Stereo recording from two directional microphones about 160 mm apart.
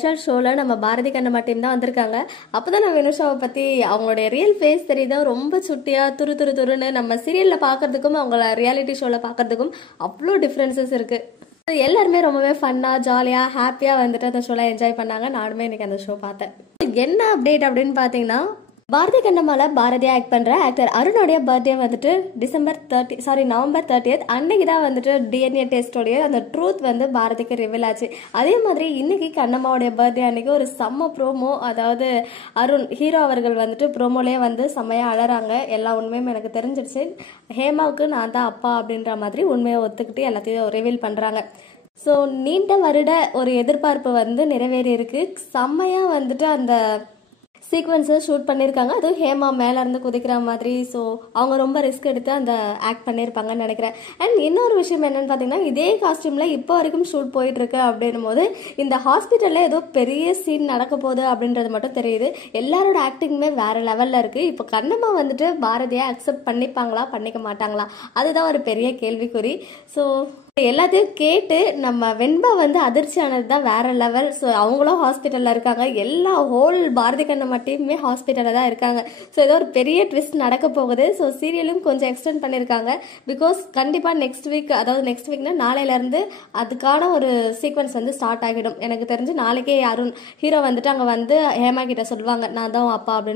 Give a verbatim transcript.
ஷோல நம்ம பாரதி கண்ணம்மா டீம் தான் வந்திருக்காங்க. அப்பதான் நான் வினுஷாவை பத்தி அவங்களுடைய ரியல் ஃபேஸ் தெரியுதா, ரொம்ப சுட்டியா துரு துரு துருன்னு நம்ம சீரியல்ல பாக்குறதுக்கும் அவங்கள ரியாலிட்டி ஷோல பாக்குறதுக்கும் அவ்வளோ டிஃபரன்சஸ் இருக்கு. எல்லாருமே ரொம்பவே ஃபன்னா ஜாலியா ஹாப்பியா வந்துட்டு அந்த ஷோல என்ஜாய் பண்ணாங்க. நானுமே இன்னைக்கு அந்த ஷோ பார்த்தேன். என்ன அப்டேட் அப்படின்னு பாத்தீங்கன்னா, பாரதி கண்ணம்மால பாரதியா ஆக்ட் பண்ற ஆக்டர் அருணோடைய பர்த்டே வந்துட்டு December thirty sorry November thirtieth அன்னைக்கு தான் வந்துட்டு டிஎன்ஏ டெஸ்டோடைய அந்த ட்ரூத் வந்து பாரதிக்கு ரிவீல் ஆச்சு. அதே மாதிரி இன்னைக்கு கண்ணம்மாவுடைய பர்த்டே அன்னைக்கு ஒரு செம்ம ப்ரோமோ, அதாவது அருண் ஹீரோ அவர்கள் வந்துட்டு ப்ரோமோலயே வந்து செம்மையா அழறாங்க. எல்லா உண்மையும் எனக்கு தெரிஞ்சிடுச்சு, ஹேமாவுக்கு நான் தான் அப்பா அப்படின்ற மாதிரி உண்மையை ஒத்துக்கிட்டு எல்லாத்தையும் ரிவீல் பண்றாங்க. ஸோ நீண்ட வருட ஒரு எதிர்பார்ப்பு வந்து நிறைவேறி இருக்கு. செம்மையா வந்துட்டு அந்த சீக்வன்ஸை ஷூட் பண்ணியிருக்காங்க. அதுவும் ஹேமா மேலே இருந்து குதிக்கிற மாதிரி. ஸோ அவங்க ரொம்ப ரிஸ்க் எடுத்து அந்த ஆக்ட் பண்ணியிருப்பாங்கன்னு நினைக்கிறேன். அண்ட் இன்னொரு விஷயம் என்னன்னு பார்த்தீங்கன்னா, இதே காஸ்டியூமில் இப்போ வரைக்கும் ஷூட் போயிட்டு இருக்கு அப்படின்னும் போது இந்த ஹாஸ்பிட்டலில் ஏதோ பெரிய சீன் நடக்க போகுது அப்படின்றது மட்டும் தெரியுது. எல்லாரோட ஆக்டிங்குமே வேற லெவலில் இருக்கு. இப்போ கண்ணம்மா வந்துட்டு பாரதியை அக்செப்ட் பண்ணிப்பாங்களா பண்ணிக்க மாட்டாங்களா, அதுதான் ஒரு பெரிய கேள்விக்குறி. ஸோ எல்லாத்தையும் கேட்டு நம்ம வெண்பா வந்து அதிர்ச்சி ஆனது தான் வேற லெவல். ஸோ அவங்களும் ஹாஸ்பிட்டல்ல இருக்காங்க, எல்லா ஹோல் பாரதி கண்ணம்மா டீமுமே ஹாஸ்பிட்டல்ல தான் இருக்காங்க. ஸோ ஏதோ ஒரு பெரிய ட்விஸ்ட் நடக்க போகுது. ஸோ சீரியலும் கொஞ்சம் எக்ஸ்டெண்ட் பண்ணியிருக்காங்க. பிகாஸ் கண்டிப்பா நெக்ஸ்ட் வீக், அதாவது நெக்ஸ்ட் வீக்னா நாளையில இருந்து அதுக்கான ஒரு சீக்வன்ஸ் வந்து ஸ்டார்ட் ஆகிடும். எனக்கு தெரிஞ்சு நாளைக்கே அருண் ஹீரோ வந்துட்டு அங்க வந்து ஹேமா கிட்ட சொல்லுவாங்க, நான் தான் அப்பா அப்படின்னு.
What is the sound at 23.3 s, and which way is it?
A woman's voice, 35° left (ahead or behind).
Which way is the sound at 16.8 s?
40° left (ahead or behind).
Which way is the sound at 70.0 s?
30° left (ahead or behind).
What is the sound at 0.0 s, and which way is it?
A woman's voice, 35° left (ahead or behind).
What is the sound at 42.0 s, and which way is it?
Speech, 25° left (ahead or behind).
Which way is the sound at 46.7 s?
30° left (ahead or behind).